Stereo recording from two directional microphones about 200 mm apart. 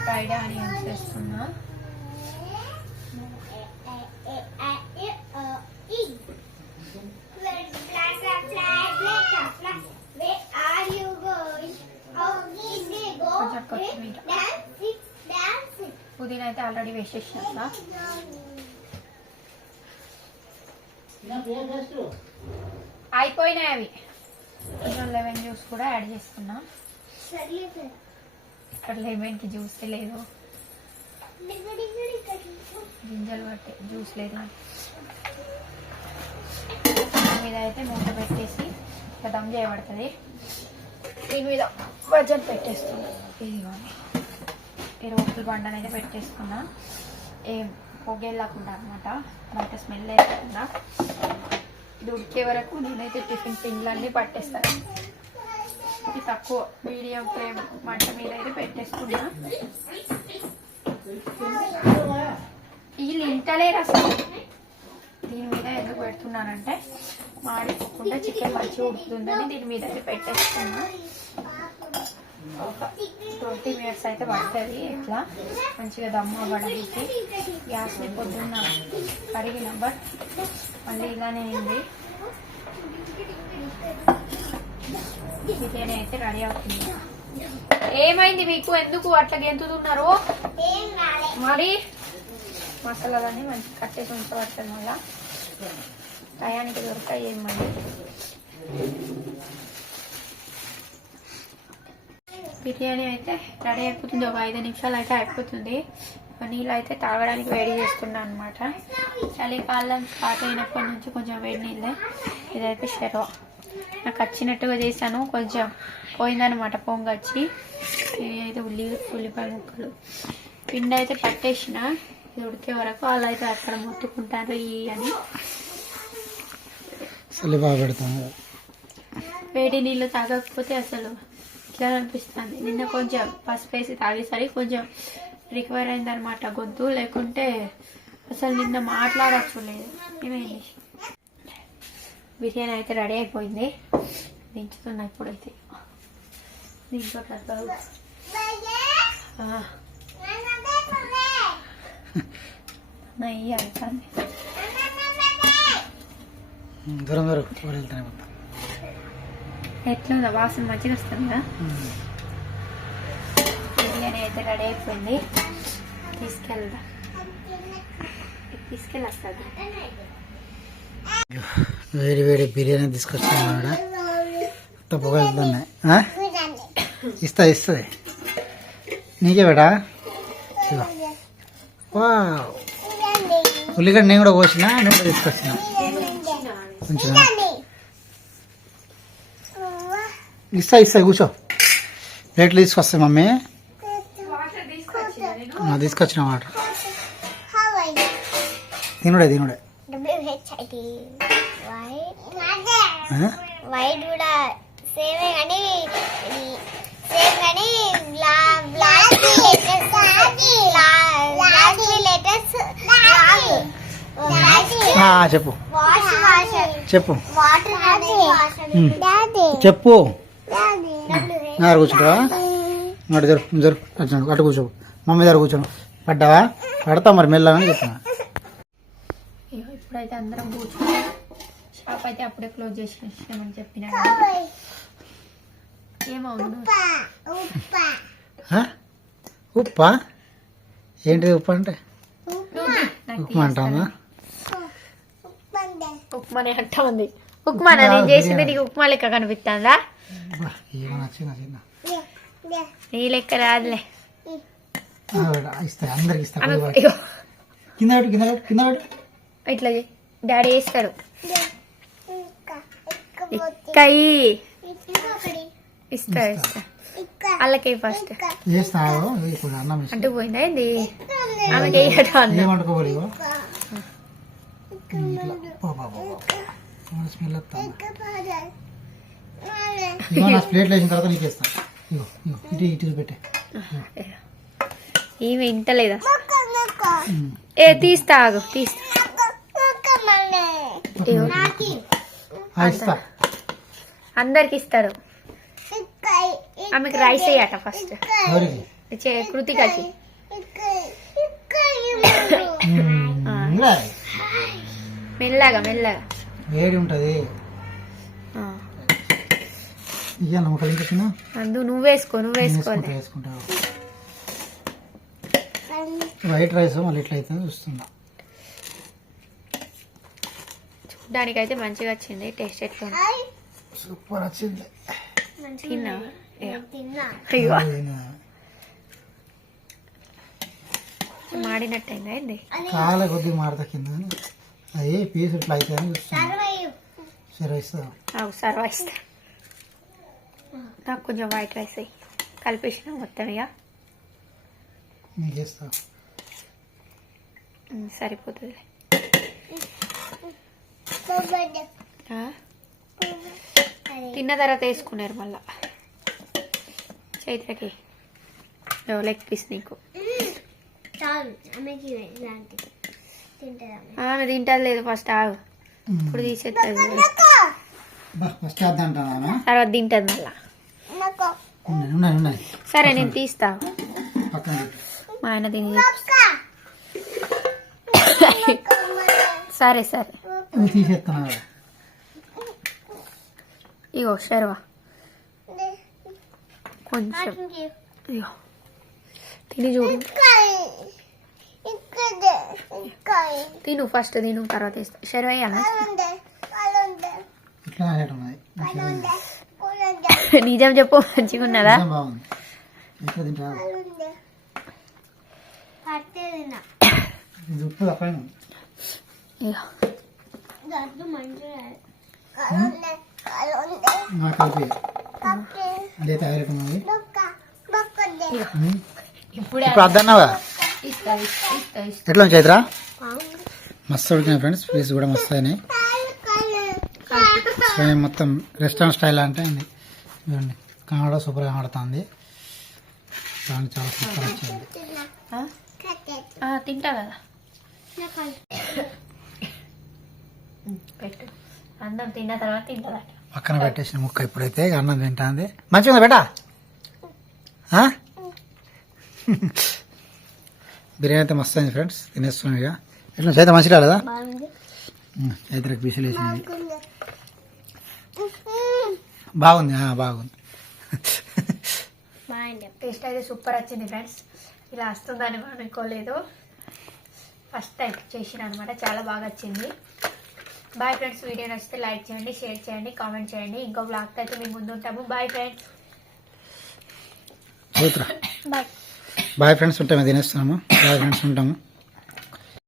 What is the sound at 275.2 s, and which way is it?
Speech, 30° right (ahead or behind).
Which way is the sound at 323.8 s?
20° right (ahead or behind).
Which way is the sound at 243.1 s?
Centre (ahead or behind).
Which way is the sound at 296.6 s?
10° right (ahead or behind).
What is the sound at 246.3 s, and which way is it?
A woman's voice, 20° left (ahead or behind).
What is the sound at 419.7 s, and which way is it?
Speech, 5° left (ahead or behind).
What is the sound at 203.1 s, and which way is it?
A child's voice, 10° left (ahead or behind).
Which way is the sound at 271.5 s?
15° right (ahead or behind).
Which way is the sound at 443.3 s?
Centre (ahead or behind).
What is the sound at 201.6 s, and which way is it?
Dishes, centre (ahead or behind).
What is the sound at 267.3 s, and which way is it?
Speech, 10° right (ahead or behind).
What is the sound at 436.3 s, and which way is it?
Speech, 5° right (ahead or behind).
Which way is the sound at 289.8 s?
35° right (ahead or behind).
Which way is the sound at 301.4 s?
55° right (ahead or behind).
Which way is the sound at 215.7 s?
25° left (ahead or behind).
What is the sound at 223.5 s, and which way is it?
Speech, 30° right (ahead or behind).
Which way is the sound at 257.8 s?
35° right (ahead or behind).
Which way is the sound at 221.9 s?
25° left (ahead or behind).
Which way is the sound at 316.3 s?
25° right (ahead or behind).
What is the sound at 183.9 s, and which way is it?
Child singing, centre (ahead or behind).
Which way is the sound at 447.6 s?
10° left (ahead or behind).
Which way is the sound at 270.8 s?
55° right (ahead or behind).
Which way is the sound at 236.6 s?
45° left (ahead or behind).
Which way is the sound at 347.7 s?
10° right (ahead or behind).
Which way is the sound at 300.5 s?
55° right (ahead or behind).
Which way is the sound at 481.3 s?
Centre (ahead or behind).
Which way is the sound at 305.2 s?
15° right (ahead or behind).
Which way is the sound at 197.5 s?
20° right (ahead or behind).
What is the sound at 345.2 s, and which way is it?
Speech, 20° right (ahead or behind).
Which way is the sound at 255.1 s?
15° right (ahead or behind).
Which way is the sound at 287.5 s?
10° right (ahead or behind).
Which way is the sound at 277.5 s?
55° right (ahead or behind).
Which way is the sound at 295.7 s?
55° right (ahead or behind).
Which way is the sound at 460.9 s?
5° left (ahead or behind).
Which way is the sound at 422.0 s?
15° left (ahead or behind).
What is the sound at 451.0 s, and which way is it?
Speech, 5° left (ahead or behind).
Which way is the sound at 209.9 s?
15° right (ahead or behind).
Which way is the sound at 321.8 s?
5° right (ahead or behind).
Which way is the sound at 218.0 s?
10° left (ahead or behind).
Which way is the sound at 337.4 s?
15° right (ahead or behind).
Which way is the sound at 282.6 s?
30° right (ahead or behind).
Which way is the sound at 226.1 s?
Centre (ahead or behind).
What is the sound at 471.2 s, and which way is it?
A woman's voice, 5° left (ahead or behind).